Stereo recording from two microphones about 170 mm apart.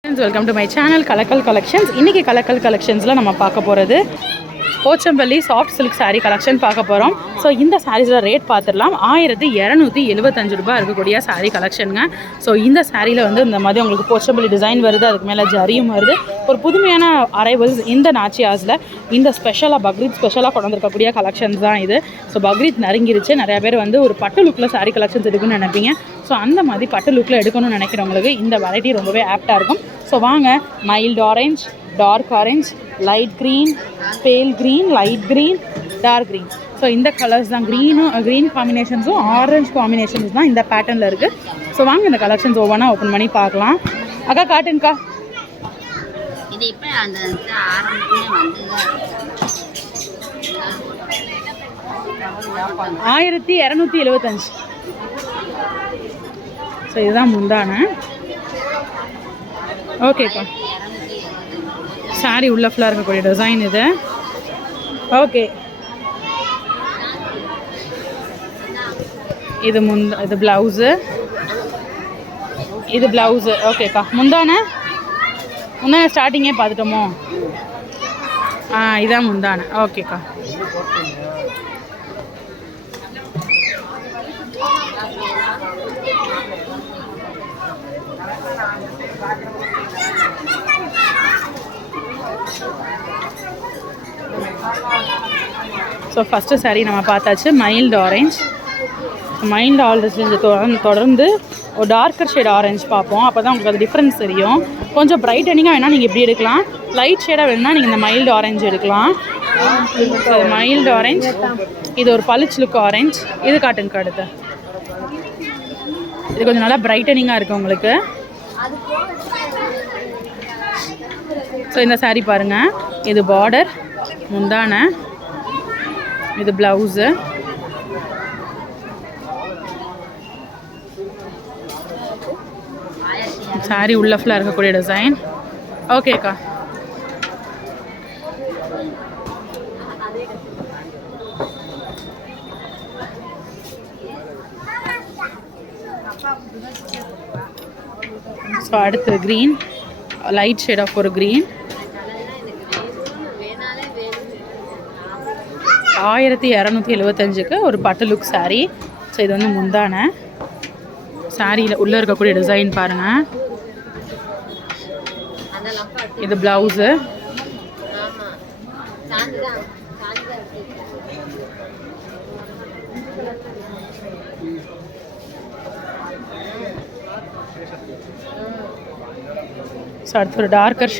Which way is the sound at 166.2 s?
5° left (ahead or behind).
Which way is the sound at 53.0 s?
15° left (ahead or behind).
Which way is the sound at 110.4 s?
5° left (ahead or behind).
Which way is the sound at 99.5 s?
Centre (ahead or behind).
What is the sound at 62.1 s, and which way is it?
Speech, 5° left (ahead or behind).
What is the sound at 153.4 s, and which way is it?
Children playing, 90° right.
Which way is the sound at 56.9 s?
15° left (ahead or behind).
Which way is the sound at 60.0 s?
10° left (ahead or behind).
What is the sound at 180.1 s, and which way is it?
Speech, centre (ahead or behind).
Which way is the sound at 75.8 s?
5° left (ahead or behind).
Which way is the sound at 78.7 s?
5° right (ahead or behind).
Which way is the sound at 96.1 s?
5° right (ahead or behind).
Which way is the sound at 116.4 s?
10° right (ahead or behind).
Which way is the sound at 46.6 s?
5° right (ahead or behind).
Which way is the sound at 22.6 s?
5° left (ahead or behind).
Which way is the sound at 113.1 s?
Centre (ahead or behind).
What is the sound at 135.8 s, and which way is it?
Speech, centre (ahead or behind).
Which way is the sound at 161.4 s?
5° left (ahead or behind).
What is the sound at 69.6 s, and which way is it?
A woman's voice, 5° left (ahead or behind).